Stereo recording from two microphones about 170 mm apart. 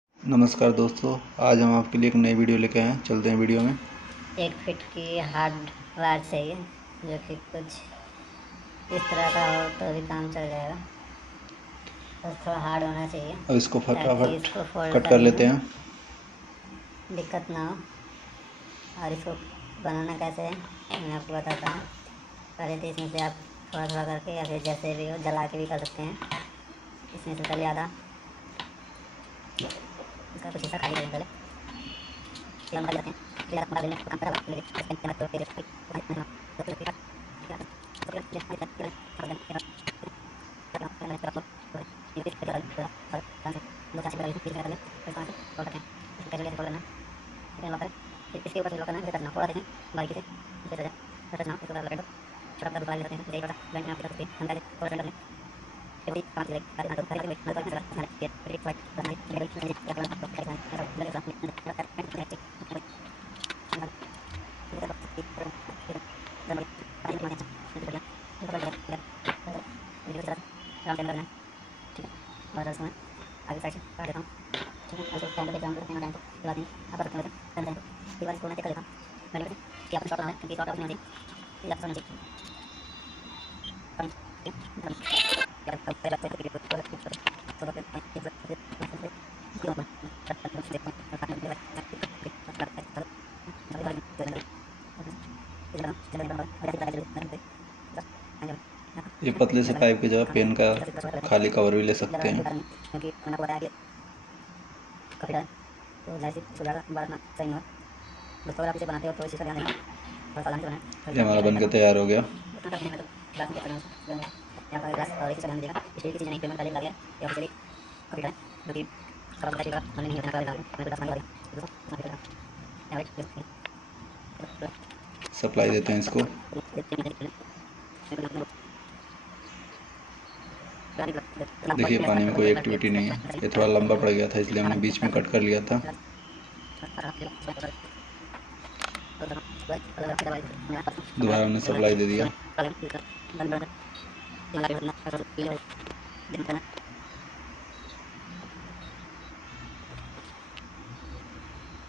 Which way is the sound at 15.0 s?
30° right (ahead or behind).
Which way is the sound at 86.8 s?
Centre (ahead or behind).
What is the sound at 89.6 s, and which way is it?
Vehicle, centre (ahead or behind).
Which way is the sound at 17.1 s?
Centre (ahead or behind).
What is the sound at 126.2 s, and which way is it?
A woman's voice, centre (ahead or behind).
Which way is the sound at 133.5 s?
35° right (ahead or behind).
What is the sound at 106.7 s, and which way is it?
Speech, centre (ahead or behind).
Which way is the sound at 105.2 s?
Centre (ahead or behind).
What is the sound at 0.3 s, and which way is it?
Speech, 35° right (ahead or behind).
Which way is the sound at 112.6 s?
Centre (ahead or behind).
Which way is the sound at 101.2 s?
35° right (ahead or behind).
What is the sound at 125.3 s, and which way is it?
Speech, 35° right (ahead or behind).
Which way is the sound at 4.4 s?
Centre (ahead or behind).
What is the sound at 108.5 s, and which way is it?
A woman's voice, centre (ahead or behind).